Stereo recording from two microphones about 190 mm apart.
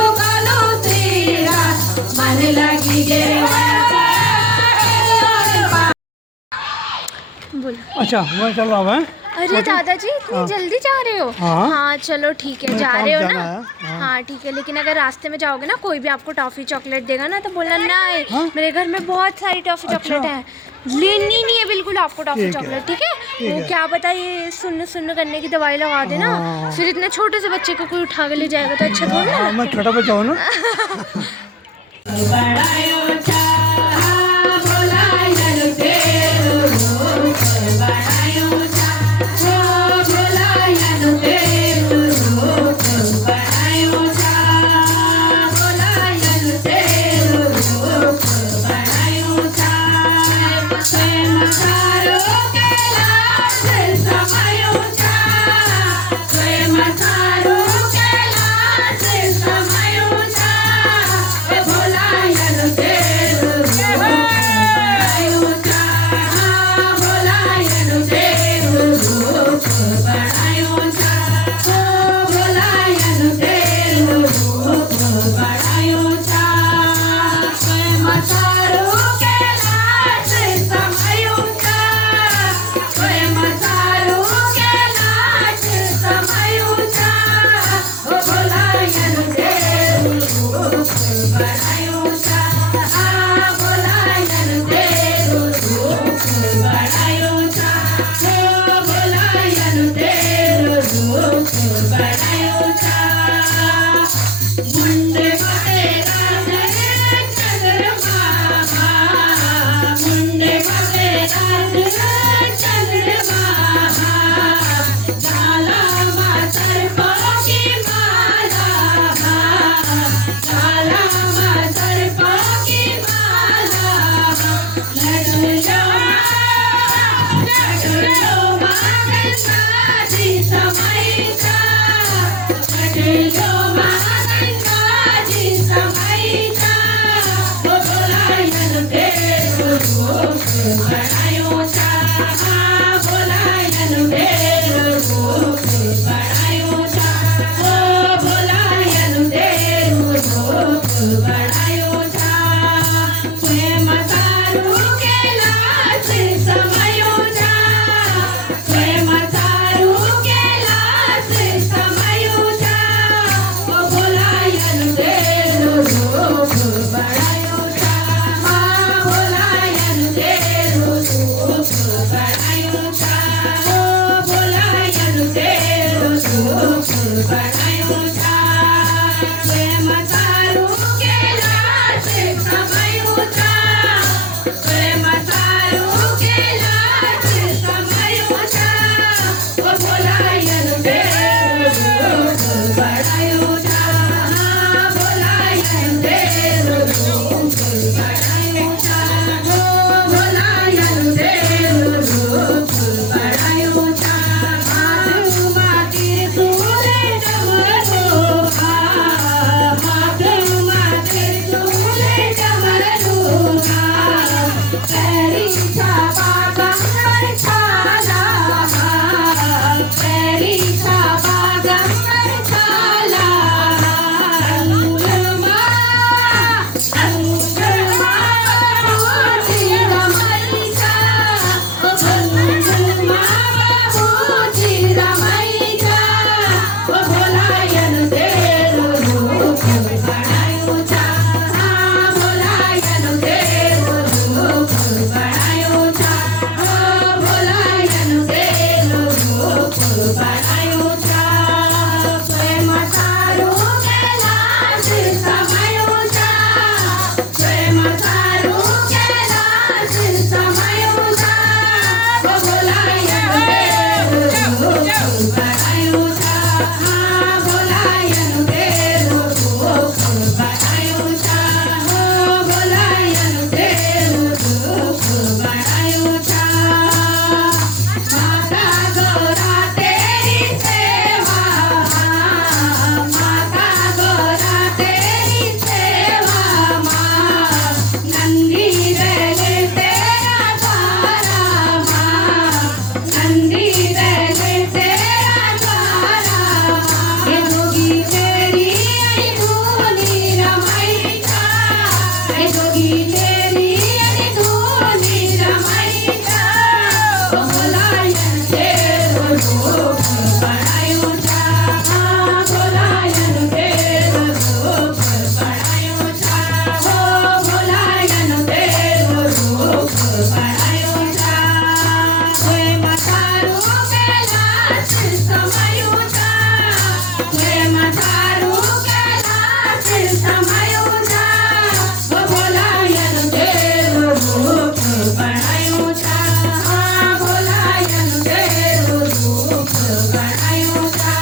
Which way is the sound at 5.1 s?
5° left (ahead or behind).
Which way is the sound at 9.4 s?
20° right (ahead or behind).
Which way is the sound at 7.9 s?
Centre (ahead or behind).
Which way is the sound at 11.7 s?
20° right (ahead or behind).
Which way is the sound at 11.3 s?
Centre (ahead or behind).